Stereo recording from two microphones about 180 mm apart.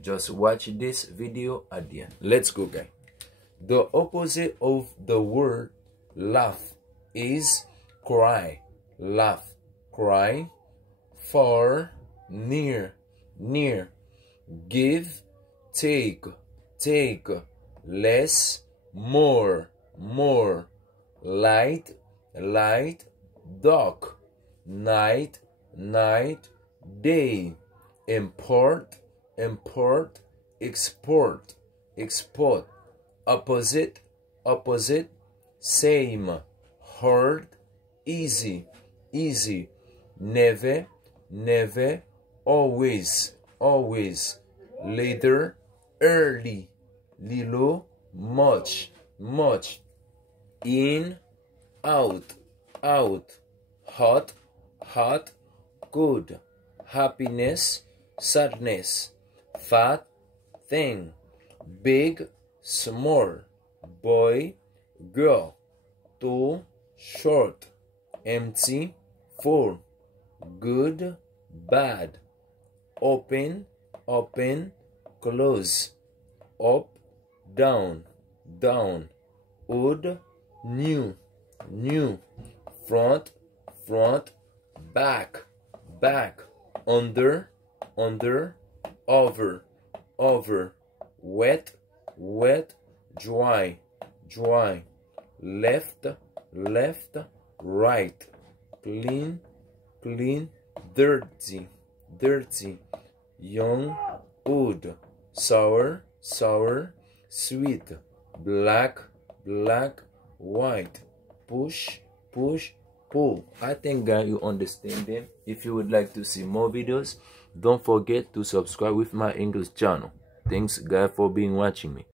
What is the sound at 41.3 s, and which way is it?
Speech, 60° left (ahead or behind).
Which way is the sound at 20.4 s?
60° left (ahead or behind).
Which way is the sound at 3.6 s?
60° left (ahead or behind).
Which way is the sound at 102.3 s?
60° left (ahead or behind).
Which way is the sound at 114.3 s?
20° left (ahead or behind).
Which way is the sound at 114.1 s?
35° left (ahead or behind).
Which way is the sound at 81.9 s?
65° left (ahead or behind).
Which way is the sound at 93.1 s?
60° left (ahead or behind).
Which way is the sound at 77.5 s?
60° left (ahead or behind).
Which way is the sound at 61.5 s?
60° left (ahead or behind).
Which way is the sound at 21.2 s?
60° left (ahead or behind).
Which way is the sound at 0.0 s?
10° left (ahead or behind).